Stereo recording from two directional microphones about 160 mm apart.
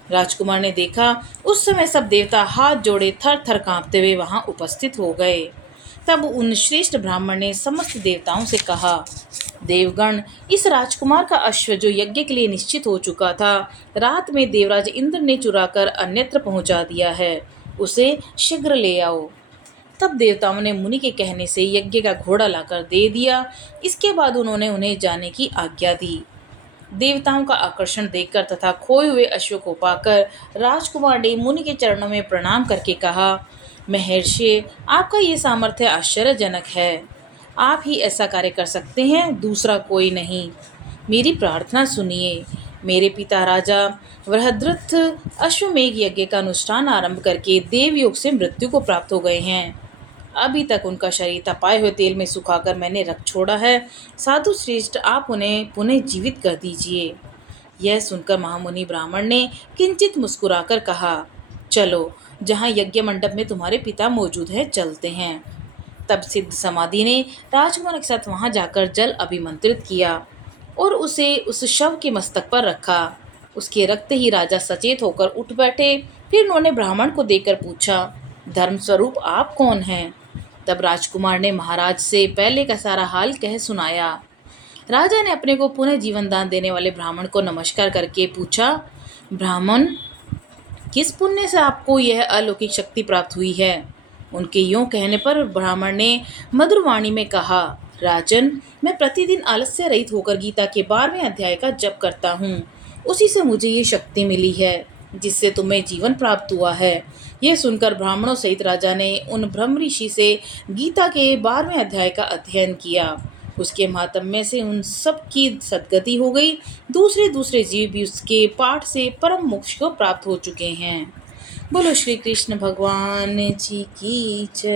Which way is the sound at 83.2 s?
30° right (ahead or behind).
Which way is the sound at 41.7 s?
30° right (ahead or behind).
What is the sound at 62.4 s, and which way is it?
A woman's voice, 40° right (ahead or behind).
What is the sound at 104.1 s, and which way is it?
A woman's voice, 20° right (ahead or behind).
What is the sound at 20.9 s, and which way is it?
A woman's voice, 30° right (ahead or behind).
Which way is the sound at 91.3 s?
30° right (ahead or behind).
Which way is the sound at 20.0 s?
20° right (ahead or behind).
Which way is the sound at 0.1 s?
35° right (ahead or behind).